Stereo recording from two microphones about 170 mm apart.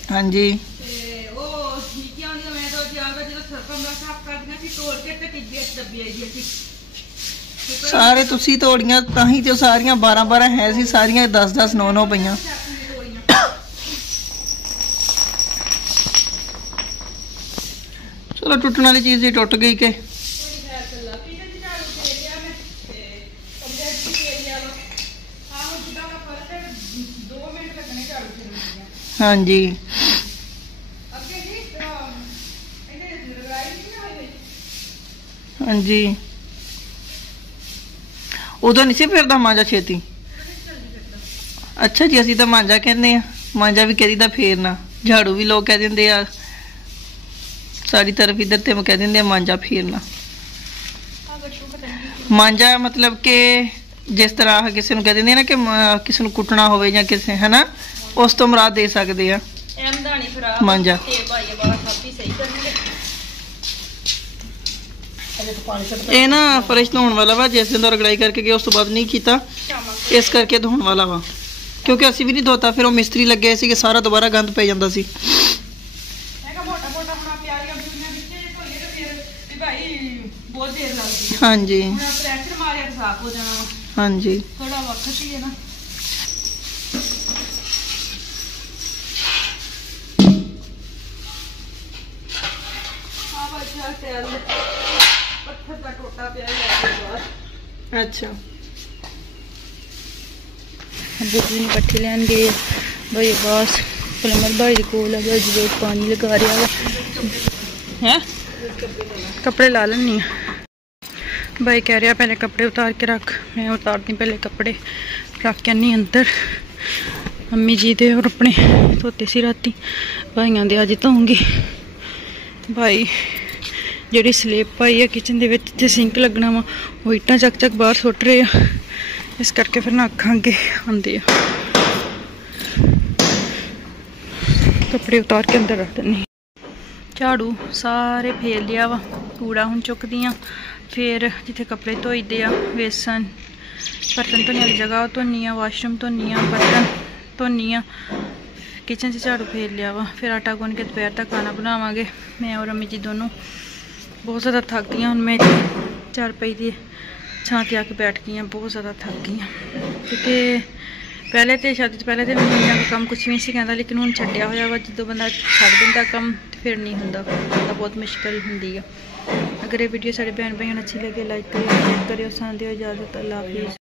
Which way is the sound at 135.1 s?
10° right (ahead or behind).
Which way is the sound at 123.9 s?
40° right (ahead or behind).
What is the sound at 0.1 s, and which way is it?
Speech, 25° left (ahead or behind).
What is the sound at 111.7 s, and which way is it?
Speech, 20° right (ahead or behind).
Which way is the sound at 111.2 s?
5° right (ahead or behind).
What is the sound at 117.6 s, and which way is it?
Speech, 30° right (ahead or behind).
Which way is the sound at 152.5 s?
Centre (ahead or behind).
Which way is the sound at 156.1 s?
15° left (ahead or behind).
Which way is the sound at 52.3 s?
10° right (ahead or behind).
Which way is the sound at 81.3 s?
5° left (ahead or behind).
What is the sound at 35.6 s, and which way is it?
Speech, 15° left (ahead or behind).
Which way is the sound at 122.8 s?
25° right (ahead or behind).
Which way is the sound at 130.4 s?
10° right (ahead or behind).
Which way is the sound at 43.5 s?
10° left (ahead or behind).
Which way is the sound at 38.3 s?
15° left (ahead or behind).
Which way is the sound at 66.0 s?
5° left (ahead or behind).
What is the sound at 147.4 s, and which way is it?
Speech, centre (ahead or behind).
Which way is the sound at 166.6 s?
5° left (ahead or behind).